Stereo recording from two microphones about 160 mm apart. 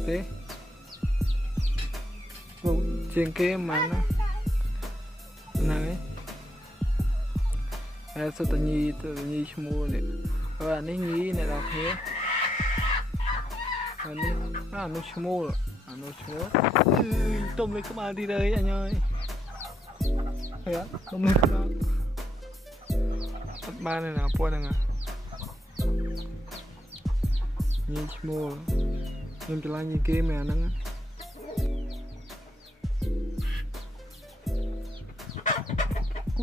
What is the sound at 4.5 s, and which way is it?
Music, centre (ahead or behind).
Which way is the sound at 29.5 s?
15° right (ahead or behind).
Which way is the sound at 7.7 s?
Centre (ahead or behind).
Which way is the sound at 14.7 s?
Centre (ahead or behind).